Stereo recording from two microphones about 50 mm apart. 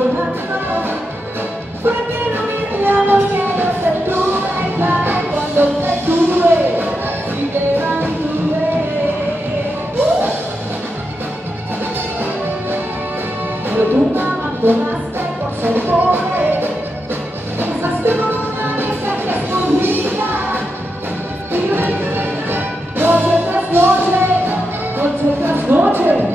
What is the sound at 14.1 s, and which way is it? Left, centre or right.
Music, right.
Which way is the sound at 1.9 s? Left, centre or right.
Right.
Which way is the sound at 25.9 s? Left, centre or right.
Right.